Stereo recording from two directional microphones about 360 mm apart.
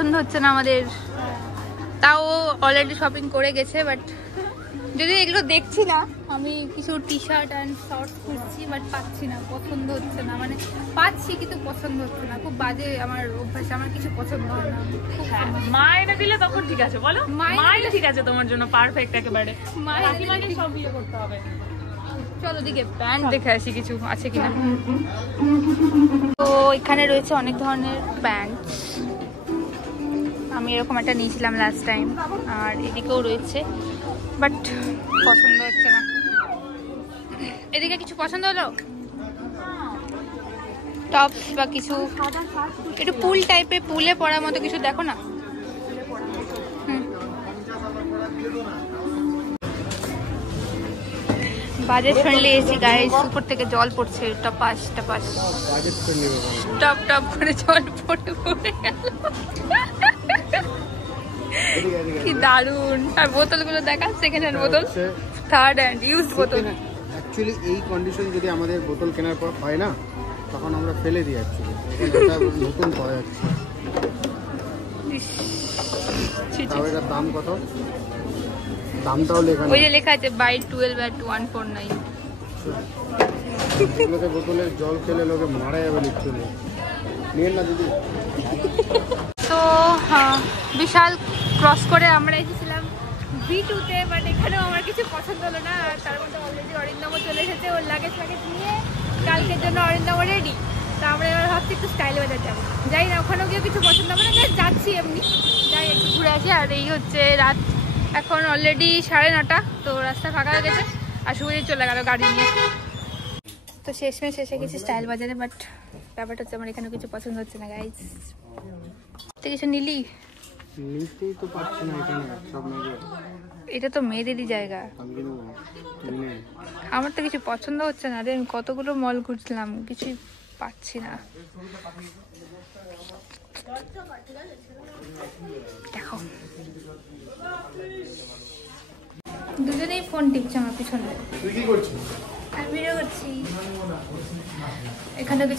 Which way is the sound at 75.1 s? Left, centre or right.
Centre.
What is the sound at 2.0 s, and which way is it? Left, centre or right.
A man's voice, centre.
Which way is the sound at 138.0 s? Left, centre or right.
Centre.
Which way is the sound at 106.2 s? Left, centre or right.
Centre.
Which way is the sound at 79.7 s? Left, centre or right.
Centre.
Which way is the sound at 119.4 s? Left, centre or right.
Centre.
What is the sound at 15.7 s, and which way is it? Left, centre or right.
A woman's voice, left.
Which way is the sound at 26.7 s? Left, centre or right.
Centre.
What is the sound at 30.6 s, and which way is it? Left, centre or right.
Speech, centre.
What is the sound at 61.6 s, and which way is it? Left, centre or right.
A woman's voice, centre.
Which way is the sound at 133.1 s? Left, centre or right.
Centre.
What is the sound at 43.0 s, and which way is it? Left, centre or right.
A woman's voice, centre.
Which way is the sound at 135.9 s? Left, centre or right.
Centre.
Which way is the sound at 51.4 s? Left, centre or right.
Centre.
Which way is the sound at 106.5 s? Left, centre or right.
Centre.